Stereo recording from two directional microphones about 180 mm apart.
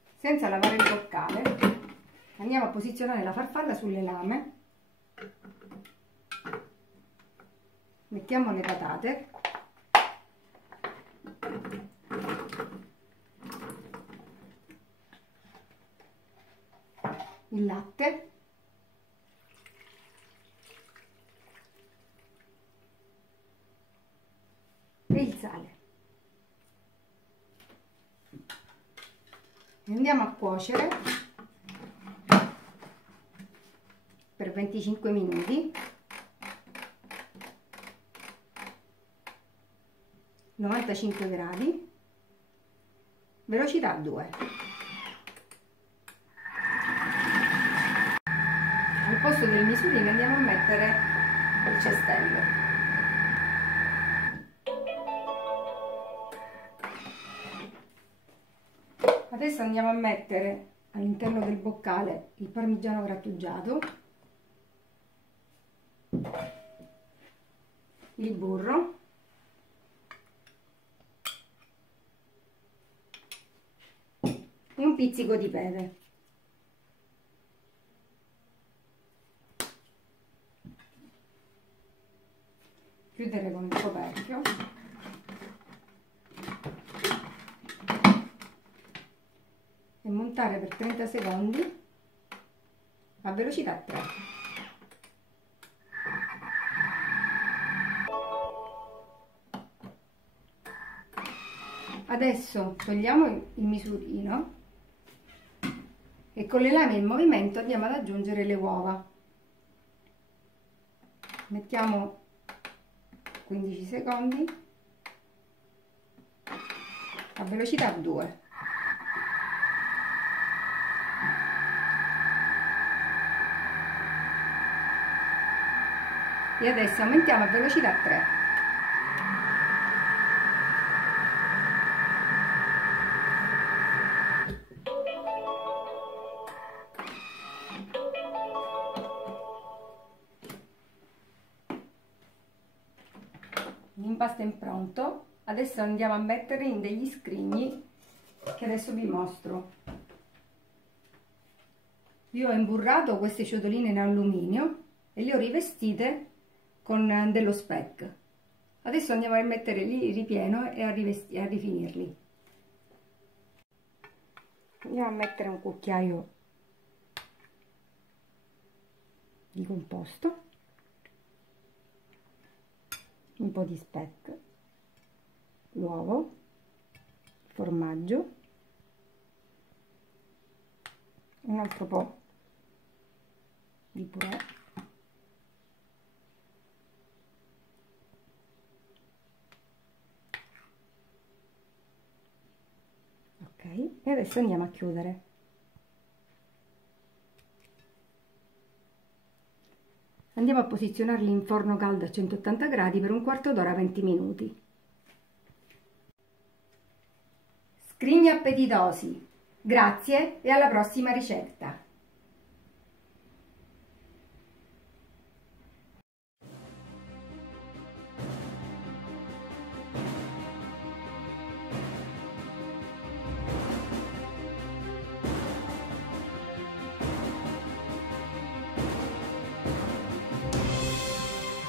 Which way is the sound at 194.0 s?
35° right (ahead or behind).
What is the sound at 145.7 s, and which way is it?
A woman's voice, 30° right (ahead or behind).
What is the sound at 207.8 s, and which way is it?
A woman's voice, 40° right (ahead or behind).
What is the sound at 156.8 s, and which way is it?
A woman's voice, 40° right (ahead or behind).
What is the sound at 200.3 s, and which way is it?
Speech, 35° right (ahead or behind).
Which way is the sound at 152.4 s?
40° right (ahead or behind).